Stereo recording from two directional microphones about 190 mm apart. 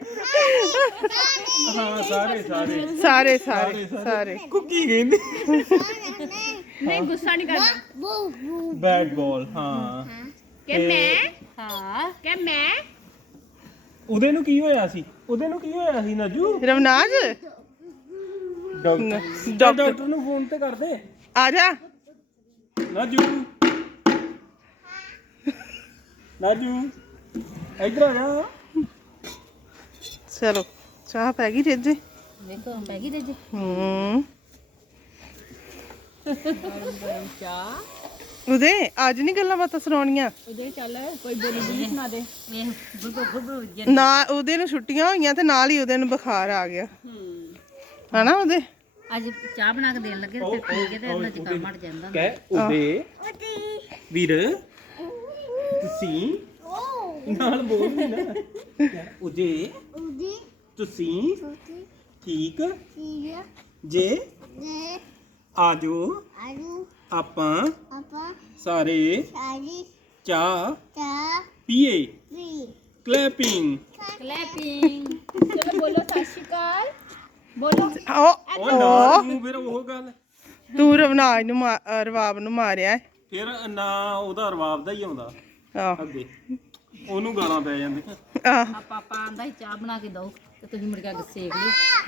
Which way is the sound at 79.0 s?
10° right (ahead or behind).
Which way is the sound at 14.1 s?
45° right (ahead or behind).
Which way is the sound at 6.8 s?
40° left (ahead or behind).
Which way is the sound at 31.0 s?
5° right (ahead or behind).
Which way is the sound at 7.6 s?
30° right (ahead or behind).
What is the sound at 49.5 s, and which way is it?
Speech, 65° right (ahead or behind).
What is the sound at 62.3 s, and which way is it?
Speech, 30° right (ahead or behind).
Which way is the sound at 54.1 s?
65° right (ahead or behind).